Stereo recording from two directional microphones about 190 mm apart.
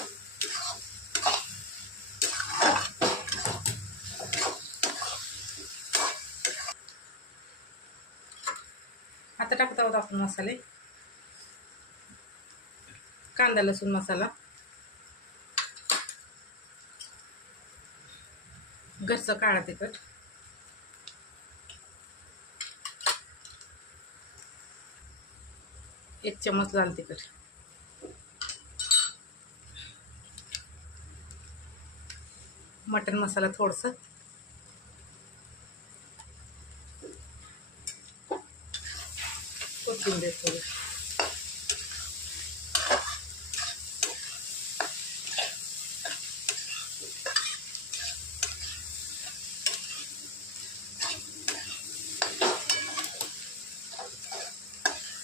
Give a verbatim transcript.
आता टाकत आहोत आपण मसाले. कांदा लसूण मसाला, घरचं काळा तिखट, एक चम्मच लाल तिखट, मटन मसाला थोडंसं, कोथिंबीर थोडी,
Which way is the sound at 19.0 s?
55° left (ahead or behind).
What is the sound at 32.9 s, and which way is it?
Speech, 60° left (ahead or behind).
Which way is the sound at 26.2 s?
65° left (ahead or behind).